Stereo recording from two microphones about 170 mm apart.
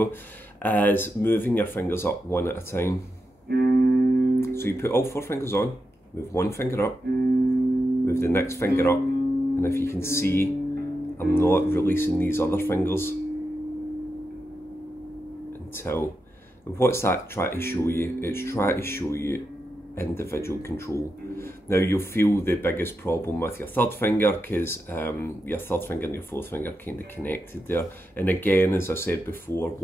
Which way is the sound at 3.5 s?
70° right (ahead or behind).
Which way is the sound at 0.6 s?
10° left (ahead or behind).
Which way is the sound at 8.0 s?
15° left (ahead or behind).